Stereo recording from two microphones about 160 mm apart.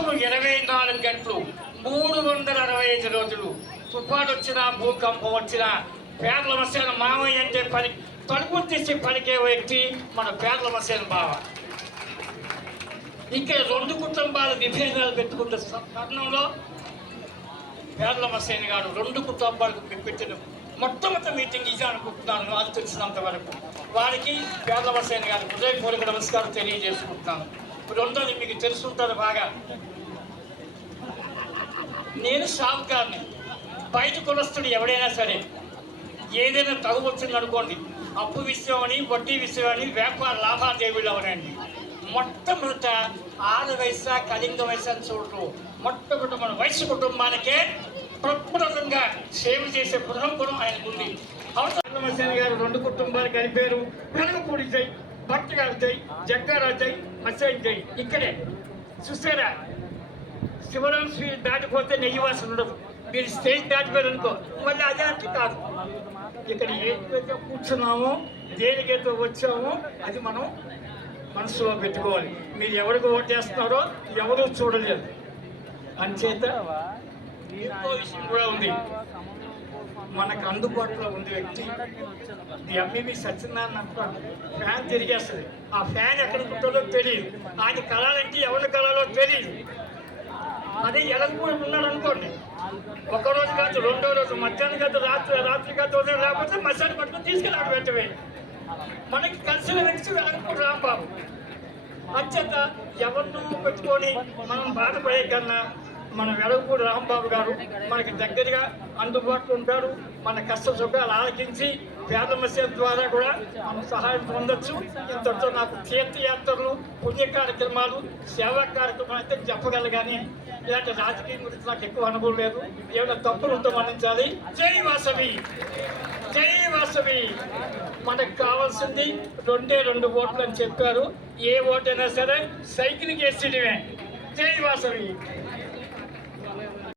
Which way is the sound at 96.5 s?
20° right (ahead or behind).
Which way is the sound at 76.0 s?
20° right (ahead or behind).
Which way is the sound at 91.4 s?
20° right (ahead or behind).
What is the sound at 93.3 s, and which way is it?
A man's voice, 20° right (ahead or behind).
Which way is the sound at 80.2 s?
15° right (ahead or behind).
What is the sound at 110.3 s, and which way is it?
A man's voice, 20° right (ahead or behind).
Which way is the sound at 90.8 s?
20° right (ahead or behind).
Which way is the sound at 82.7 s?
20° right (ahead or behind).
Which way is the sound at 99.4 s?
20° right (ahead or behind).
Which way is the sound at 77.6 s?
20° right (ahead or behind).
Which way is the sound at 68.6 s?
15° right (ahead or behind).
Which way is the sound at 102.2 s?
20° right (ahead or behind).